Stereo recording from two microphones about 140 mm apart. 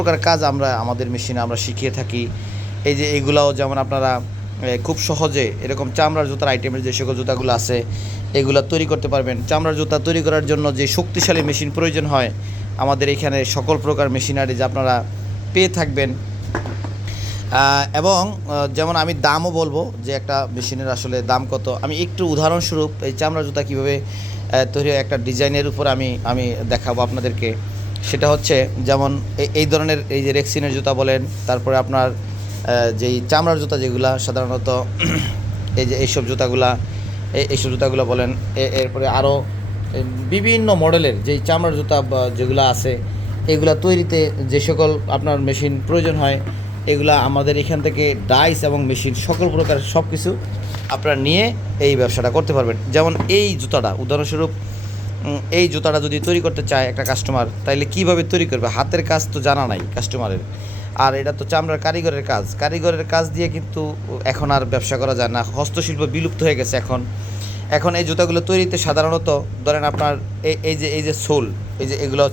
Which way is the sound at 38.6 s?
15° left (ahead or behind).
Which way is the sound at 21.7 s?
40° right (ahead or behind).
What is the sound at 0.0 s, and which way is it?
A man's voice, 25° right (ahead or behind).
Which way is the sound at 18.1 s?
30° right (ahead or behind).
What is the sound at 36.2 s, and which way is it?
Speech, 25° right (ahead or behind).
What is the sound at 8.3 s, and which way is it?
A man's voice, 5° left (ahead or behind).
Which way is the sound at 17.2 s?
35° right (ahead or behind).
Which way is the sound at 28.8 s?
25° right (ahead or behind).